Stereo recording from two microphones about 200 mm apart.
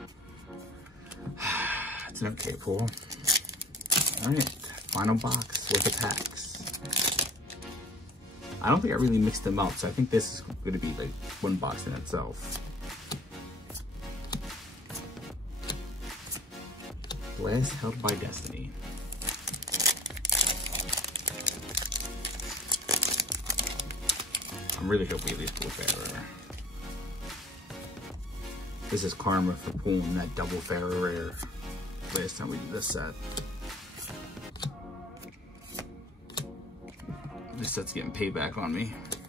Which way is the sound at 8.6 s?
10° right (ahead or behind).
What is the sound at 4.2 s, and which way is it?
Speech, 20° right (ahead or behind).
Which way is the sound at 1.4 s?
10° right (ahead or behind).